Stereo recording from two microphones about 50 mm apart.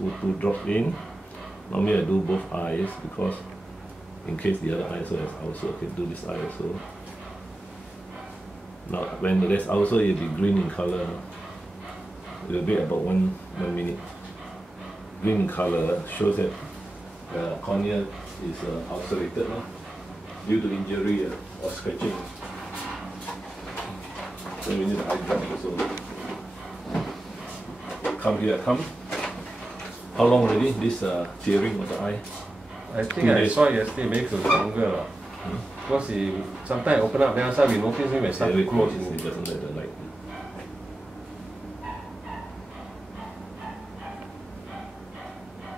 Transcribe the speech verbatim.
to, to drop in. Normally I do both eyes because in case the other eye also has ulcer, I can do this eye also. Now when there's ulcer, it will be green in color. It will be about one, one minute. Green in color shows that the cornea is uh, ulcerated uh, due to injury uh, or scratching. Then we need the eye drop also. Come here, come. How long already this uh, tearing of the eye? I think Two I days. saw yesterday, maybe it was longer. Hmm? Because he sometimes open up, then outside we notice him and start to close. It doesn't let the light.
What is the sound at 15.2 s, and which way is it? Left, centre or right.
Speech, left.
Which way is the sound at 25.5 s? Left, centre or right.
Centre.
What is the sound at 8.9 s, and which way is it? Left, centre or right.
Speech, left.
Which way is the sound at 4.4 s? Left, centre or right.
Left.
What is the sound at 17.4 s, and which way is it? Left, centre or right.
Speech, centre.